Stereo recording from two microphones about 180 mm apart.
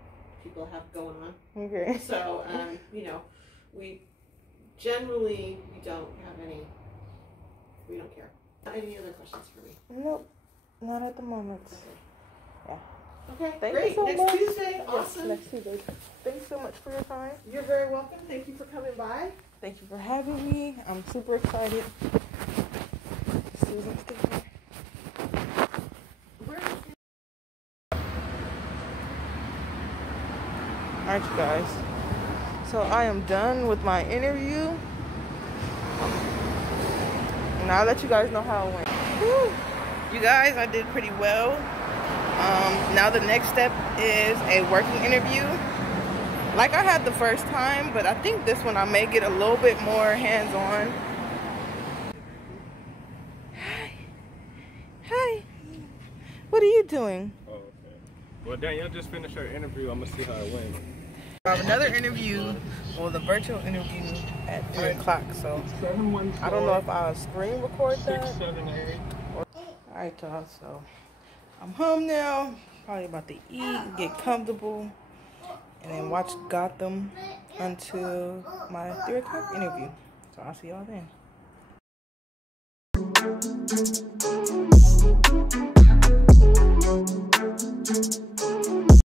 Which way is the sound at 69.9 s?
5° right (ahead or behind).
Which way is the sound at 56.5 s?
Centre (ahead or behind).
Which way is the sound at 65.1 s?
5° right (ahead or behind).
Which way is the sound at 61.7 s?
5° right (ahead or behind).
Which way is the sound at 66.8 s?
5° left (ahead or behind).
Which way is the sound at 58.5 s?
5° left (ahead or behind).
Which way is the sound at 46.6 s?
Centre (ahead or behind).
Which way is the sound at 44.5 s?
5° left (ahead or behind).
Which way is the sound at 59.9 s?
30° left (ahead or behind).